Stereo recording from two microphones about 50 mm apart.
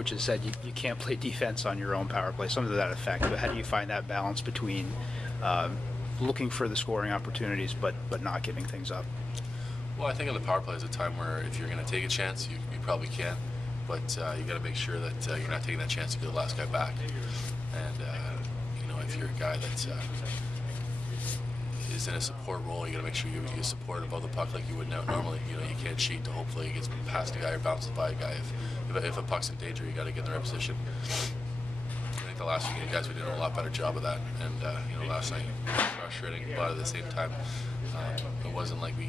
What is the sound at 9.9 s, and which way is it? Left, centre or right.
Speech, centre.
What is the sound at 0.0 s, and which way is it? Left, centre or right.
Speech, centre.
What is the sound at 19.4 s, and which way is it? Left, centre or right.
Speech, centre.